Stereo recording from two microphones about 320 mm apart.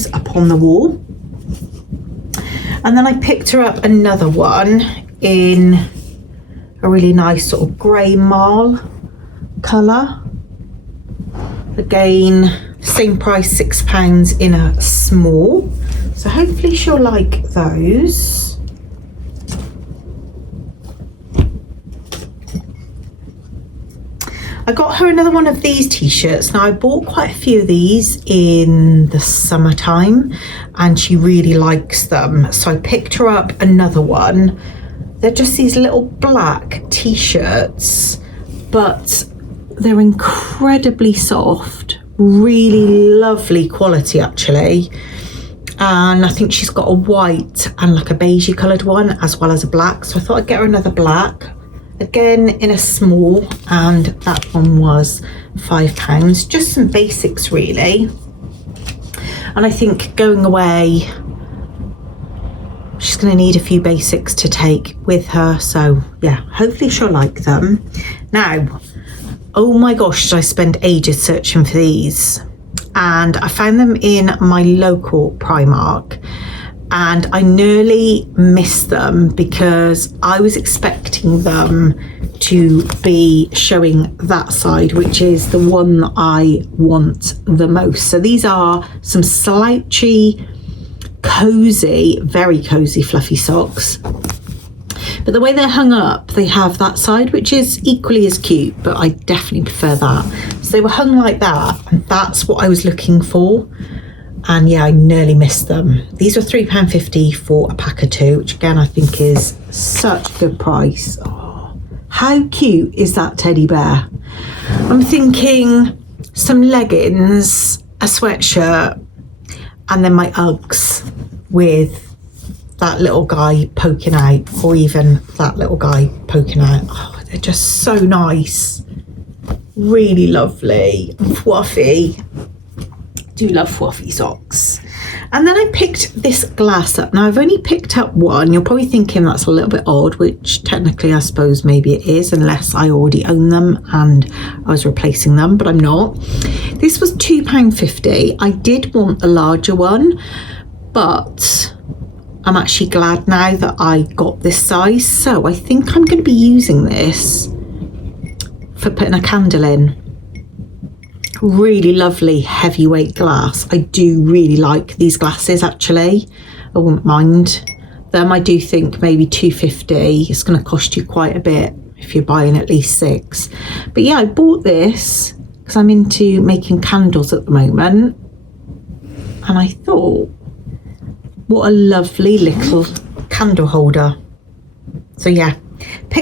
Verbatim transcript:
up on the wall. And then I picked her up another one in a really nice sort of grey marl colour. Again, same price, six pounds in a small. So hopefully she'll like those. I got her another one of these t-shirts. Now I bought quite a few of these in the summertime and she really likes them. So I picked her up another one. They're just these little black t-shirts, but they're incredibly soft, really lovely quality actually. And I think she's got a white and like a beigey coloured one as well as a black. So I thought I'd get her another black. Again in a small, and that one was five pounds. Just some basics really. And I think going away, she's going to need a few basics to take with her. So yeah, hopefully she'll like them. Now, oh my gosh, did I spend ages searching for these. And I found them in my local Primark. And I nearly missed them because I was expecting them to be showing that side, which is the one that I want the most. So these are some slouchy, cozy, very cozy fluffy socks. But the way they're hung up, they have that side, which is equally as cute, but I definitely prefer that. So they were hung like that, and that's what I was looking for. And yeah, I nearly missed them. These were three pounds fifty for a pack of two, which again, I think is such a good price. Oh, how cute is that teddy bear? I'm thinking some leggings, a sweatshirt, and then my Uggs with that little guy poking out, or even that little guy poking out. Oh, they're just so nice. Really lovely and fluffy. Do love fluffy socks. And then I picked this glass up. Now I've only picked up one. You're probably thinking that's a little bit odd, which technically I suppose maybe it is, unless I already own them and I was replacing them, but I'm not. This was two pounds fifty. I did want a larger one, but I'm actually glad now that I got this size. So I think I'm going to be using this for putting a candle in. Really lovely heavyweight glass. I do really like these glasses actually. I wouldn't mind them. I do think maybe two pounds fifty. It's going to cost you quite a bit if you're buying at least six. But yeah, I bought this because I'm into making candles at the moment. And I thought, what a lovely little candle holder. So yeah, pick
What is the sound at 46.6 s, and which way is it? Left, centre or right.
A woman's voice, centre.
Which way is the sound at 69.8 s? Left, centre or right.
Centre.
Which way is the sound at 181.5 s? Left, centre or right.
Centre.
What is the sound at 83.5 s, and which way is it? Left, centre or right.
Speech, centre.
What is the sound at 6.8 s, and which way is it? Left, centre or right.
Speech, centre.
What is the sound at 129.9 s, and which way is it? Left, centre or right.
A woman's voice, centre.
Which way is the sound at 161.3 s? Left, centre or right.
Centre.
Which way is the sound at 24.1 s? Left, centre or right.
Centre.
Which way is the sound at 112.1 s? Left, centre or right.
Centre.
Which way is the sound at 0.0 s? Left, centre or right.
Centre.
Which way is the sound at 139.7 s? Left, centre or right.
Centre.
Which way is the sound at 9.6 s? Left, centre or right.
Centre.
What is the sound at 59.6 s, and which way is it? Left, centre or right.
A woman's voice, centre.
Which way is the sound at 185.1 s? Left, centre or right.
Centre.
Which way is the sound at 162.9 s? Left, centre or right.
Centre.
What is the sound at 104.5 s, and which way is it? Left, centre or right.
A woman's voice, centre.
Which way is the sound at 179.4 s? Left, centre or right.
Centre.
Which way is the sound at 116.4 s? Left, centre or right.
Centre.